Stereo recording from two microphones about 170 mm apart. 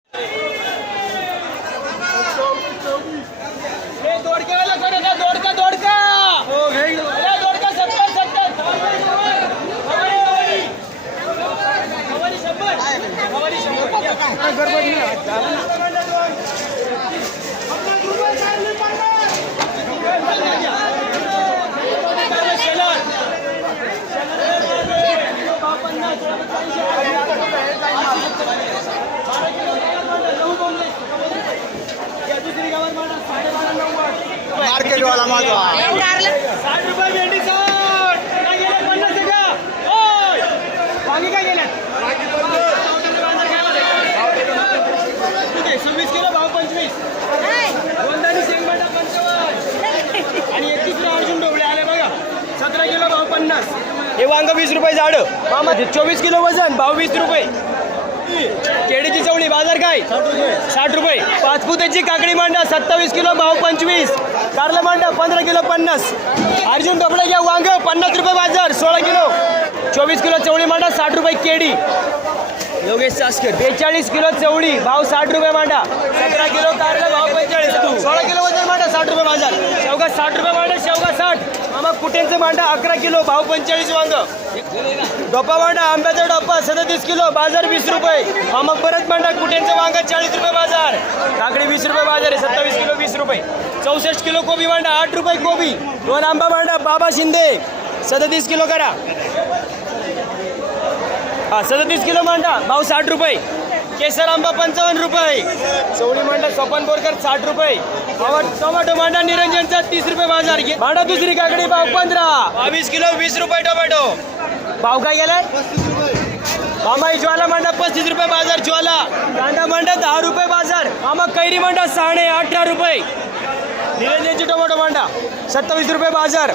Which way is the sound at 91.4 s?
25° left (ahead or behind).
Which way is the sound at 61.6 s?
35° left (ahead or behind).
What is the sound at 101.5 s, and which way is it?
Speech, 45° left (ahead or behind).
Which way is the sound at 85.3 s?
5° left (ahead or behind).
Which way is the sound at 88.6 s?
20° left (ahead or behind).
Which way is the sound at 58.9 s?
50° left (ahead or behind).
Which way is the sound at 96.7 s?
10° left (ahead or behind).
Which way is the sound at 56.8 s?
5° left (ahead or behind).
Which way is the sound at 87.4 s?
10° left (ahead or behind).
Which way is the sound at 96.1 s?
30° left (ahead or behind).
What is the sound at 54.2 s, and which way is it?
A man's voice, 50° left (ahead or behind).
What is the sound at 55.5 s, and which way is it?
A man's voice, 25° left (ahead or behind).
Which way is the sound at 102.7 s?
10° left (ahead or behind).